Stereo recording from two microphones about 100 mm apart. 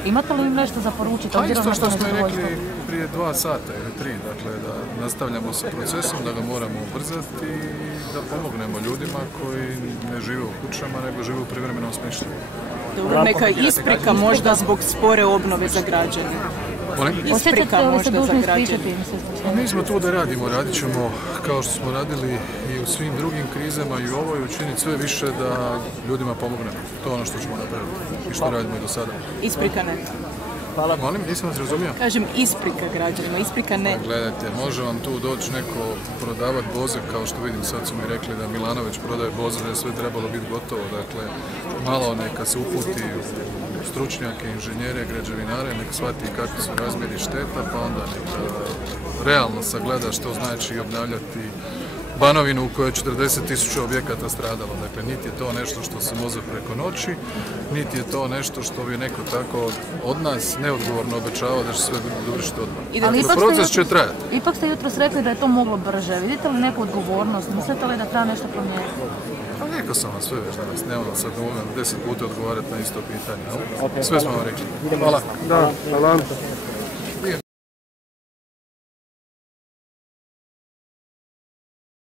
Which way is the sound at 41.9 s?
5° left (ahead or behind).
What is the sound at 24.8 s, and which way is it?
Speech, centre (ahead or behind).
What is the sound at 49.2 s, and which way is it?
A man's voice, 5° left (ahead or behind).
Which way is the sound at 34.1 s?
Centre (ahead or behind).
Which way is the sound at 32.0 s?
50° right (ahead or behind).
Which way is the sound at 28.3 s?
Centre (ahead or behind).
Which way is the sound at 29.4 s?
55° right (ahead or behind).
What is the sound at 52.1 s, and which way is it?
A man's voice, centre (ahead or behind).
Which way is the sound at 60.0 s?
5° right (ahead or behind).